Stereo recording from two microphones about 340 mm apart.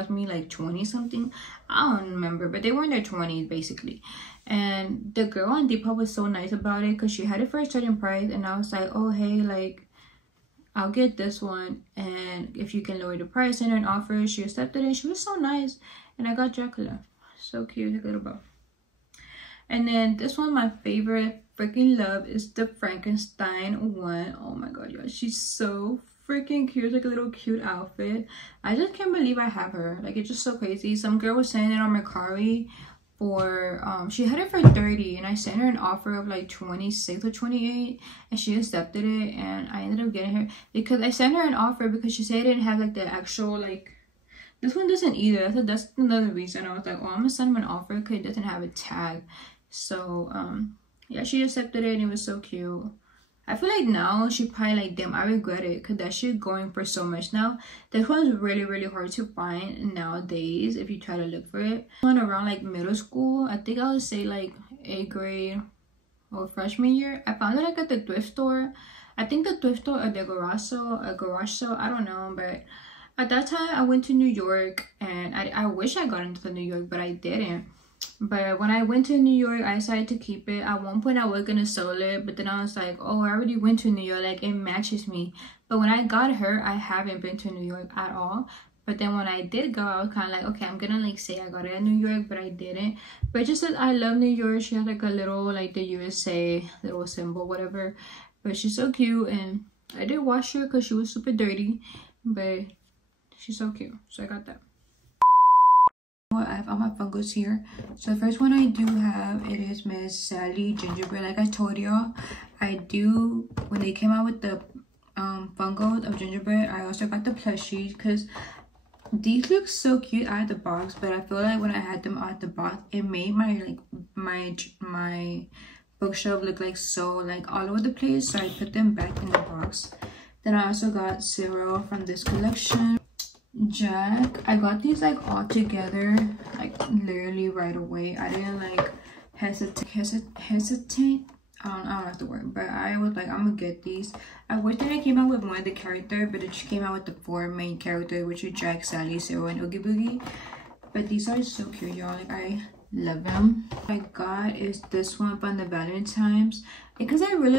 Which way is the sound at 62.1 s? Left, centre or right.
Right.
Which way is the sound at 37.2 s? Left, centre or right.
Right.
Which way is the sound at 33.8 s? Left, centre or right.
Right.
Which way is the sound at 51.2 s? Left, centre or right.
Right.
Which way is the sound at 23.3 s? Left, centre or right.
Right.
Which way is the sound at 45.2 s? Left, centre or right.
Right.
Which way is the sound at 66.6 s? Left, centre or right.
Right.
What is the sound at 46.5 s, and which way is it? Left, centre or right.
Speech, right.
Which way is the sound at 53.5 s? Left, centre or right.
Right.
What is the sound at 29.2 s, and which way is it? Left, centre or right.
Speech, right.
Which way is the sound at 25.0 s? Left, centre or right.
Centre.